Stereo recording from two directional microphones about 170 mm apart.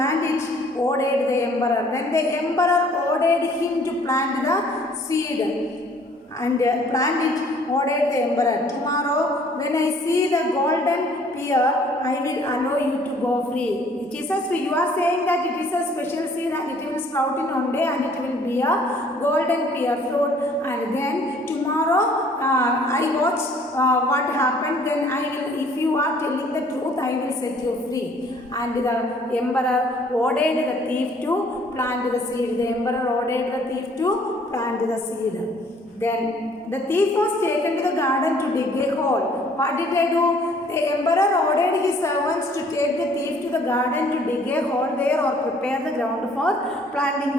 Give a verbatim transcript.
plant it, ordered the emperor. Then the emperor ordered him to plant the seed and plant it, ordered the emperor. Tomorrow when I see the golden pear, I will allow you to go free. It is a, you are saying that it is a special seed and it will sprout in one day and it will be a golden pear fruit, and then tomorrow uh, I watch uh, what happened, then I will, if you are telling the truth, I will set you free. And the emperor ordered the thief to plant the seed. The emperor ordered the thief to plant the seed. Then the thief was taken to the garden to dig a hole. What did they do? The emperor ordered his servants to take the thief to the garden to dig a hole there or prepare the ground for planting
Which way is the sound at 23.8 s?
15° left (ahead or behind).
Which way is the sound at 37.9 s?
15° left (ahead or behind).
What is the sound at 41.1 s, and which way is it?
A woman's voice, 15° left (ahead or behind).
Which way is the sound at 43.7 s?
10° left (ahead or behind).